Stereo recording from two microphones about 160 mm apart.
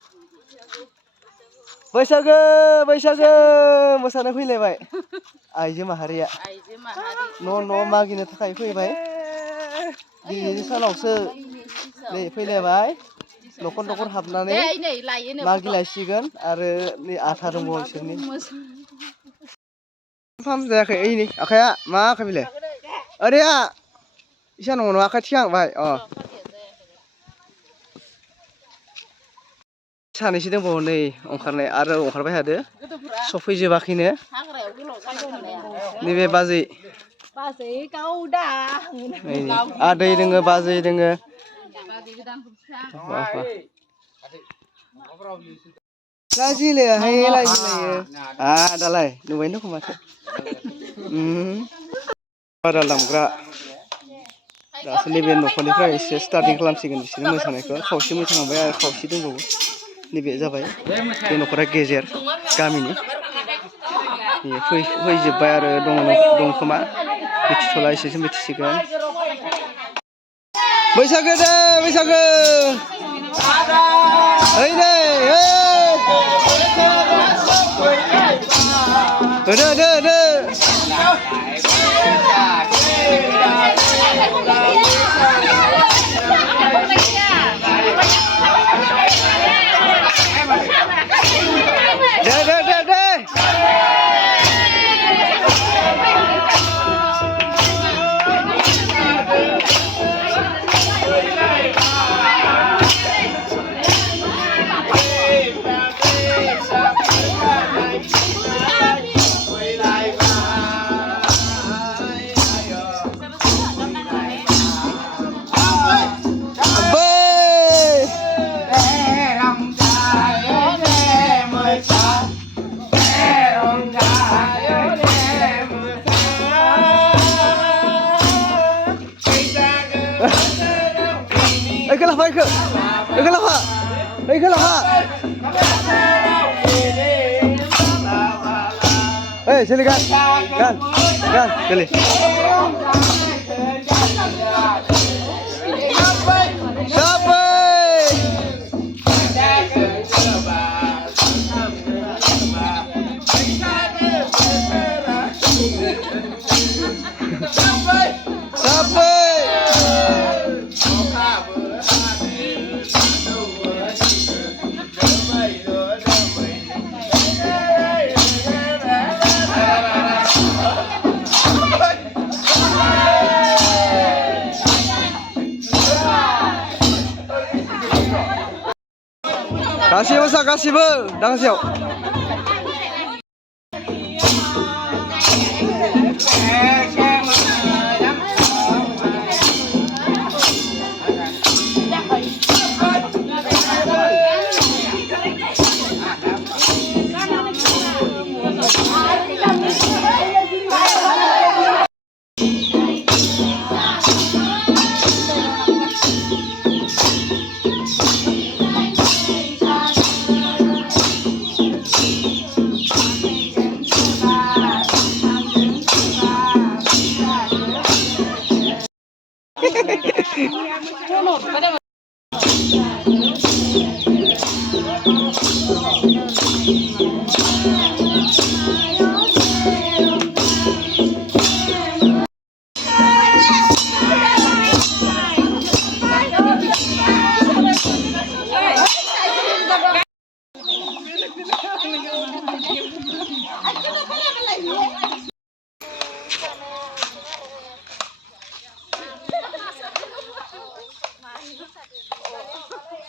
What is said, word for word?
बैसागो बैसागो मोसानो फैलायबाय आइजो माहारिया न' न' मागिनो थाखाय फैबाय दिनैनि सानावसो नै फैलायबाय न'खर न'खर हाबनानै मागिलायसिगोन आरो नै आथा दङ बिसोरनि फाम जायाखै ओइनि आखाया मा आखाइ बिलाय ओरैया इसा नङ न' आखाइ थिखांबाय अ सानैसो दंबावो नै ओंखारनाय आरो ओंखारबाय थादो सफैजोबाखैनो नैबे बाजै आदै दोङो बाजै दोङो लाजिलायाहाय लाजिलायो आ दालाय नुबायनो दं माथो बारा दामग्रा दासो नैबे न'खरनिफ्राय एसे स्टार्टिं खालामसिगोन बिसोरो मोसानायखौ खावसे मोसाखांबाय आरो खावसे दंबावो नैबे जाबाय बे न'खरा गेजेर गामिनि फैजोब्बाय आरो दङ दं खोमा मिथिथ'ला एसेसो मिथिसिगोन बैसागो दे बैसागो ओइ नै होदो होदो होदो दे दे दे दे Kenapa itu? Kenapa? Kenapa? Eh, silakan. Kan, kan, pilih. Sampai. Sampai. Kasih masa kasih be, dang siap.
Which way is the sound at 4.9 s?
Centre (ahead or behind).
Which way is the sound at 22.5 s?
10° left (ahead or behind).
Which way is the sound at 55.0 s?
5° left (ahead or behind).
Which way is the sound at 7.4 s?
20° left (ahead or behind).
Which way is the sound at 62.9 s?
50° right (ahead or behind).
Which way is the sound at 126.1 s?
40° left (ahead or behind).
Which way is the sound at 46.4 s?
15° right (ahead or behind).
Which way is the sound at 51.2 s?
10° right (ahead or behind).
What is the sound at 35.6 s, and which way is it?
Speech, 10° left (ahead or behind).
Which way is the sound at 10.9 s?
25° left (ahead or behind).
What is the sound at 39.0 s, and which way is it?
Speech, 25° left (ahead or behind).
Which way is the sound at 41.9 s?
90° right.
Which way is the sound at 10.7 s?
45° left (ahead or behind).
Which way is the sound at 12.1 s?
25° left (ahead or behind).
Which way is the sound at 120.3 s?
35° left (ahead or behind).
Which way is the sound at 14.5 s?
5° right (ahead or behind).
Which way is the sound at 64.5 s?
5° right (ahead or behind).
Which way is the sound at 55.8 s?
5° left (ahead or behind).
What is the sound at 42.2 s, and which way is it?
A woman's voice, 85° right.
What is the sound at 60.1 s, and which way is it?
Speech, centre (ahead or behind).